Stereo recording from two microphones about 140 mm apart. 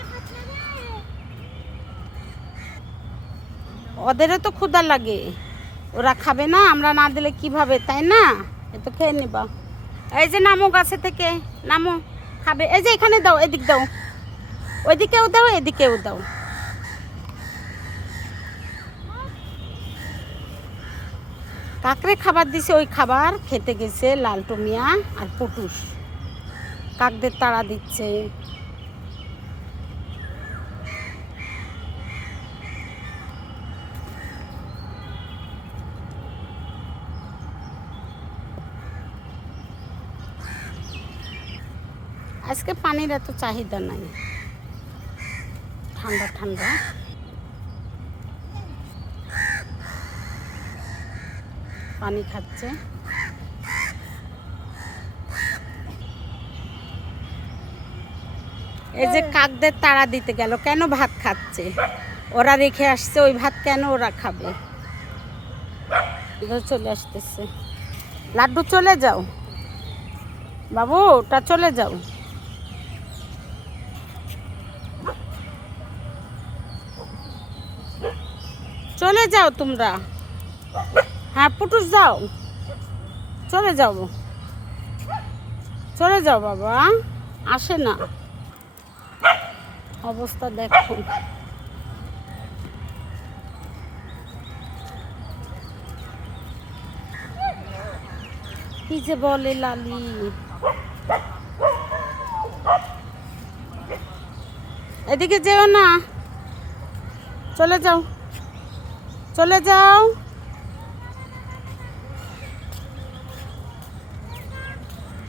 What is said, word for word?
ওদেরও তো ক্ষুধা লাগে, ওরা খাবে না, আমরা না দিলে কিভাবে, তাই না? এ তো খেয়ে নিবা। এই যে নামো গাছে থেকে, নামো, খাবে। এই যে এখানে দাও, এদিক দাও, ওইদিকেও দাও, এদিকেও দাও। কাকরে খাবার দিছে, ওই খাবার খেতে গেছে লালটু মিয়া আর পটুস। কাকদের তাড়া দিচ্ছে। আজকে পানির এত চাহিদা নাই, ঠান্ডা ঠান্ডা। পানি খাচ্ছে। এই যে কাকদের তাড়া দিতে গেল, কেন? ভাত খাচ্ছে, ওরা রেখে আসছে, ওই ভাত কেন ওরা খাবে? চলে আসতেছে। লাড্ডু চলে যাও বাবু, ওটা চলে যাও। চলে যাও তোমরা। হ্যাঁ পুটুস যাও, চলে যাও, চলে যাও বাবা, আসে না। অবস্থা দেখো। কি যে বলে লালি। এদিকে যেও না, চলে যাও, চলে যাও।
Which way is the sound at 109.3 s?
15° right (ahead or behind).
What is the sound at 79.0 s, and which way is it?
Speech, centre (ahead or behind).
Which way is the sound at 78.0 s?
15° right (ahead or behind).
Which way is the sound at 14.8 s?
10° right (ahead or behind).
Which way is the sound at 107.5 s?
15° right (ahead or behind).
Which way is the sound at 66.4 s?
15° right (ahead or behind).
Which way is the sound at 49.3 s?
15° right (ahead or behind).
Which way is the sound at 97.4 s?
20° right (ahead or behind).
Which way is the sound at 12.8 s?
5° right (ahead or behind).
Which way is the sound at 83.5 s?
15° right (ahead or behind).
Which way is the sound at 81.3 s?
5° right (ahead or behind).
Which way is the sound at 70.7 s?
15° right (ahead or behind).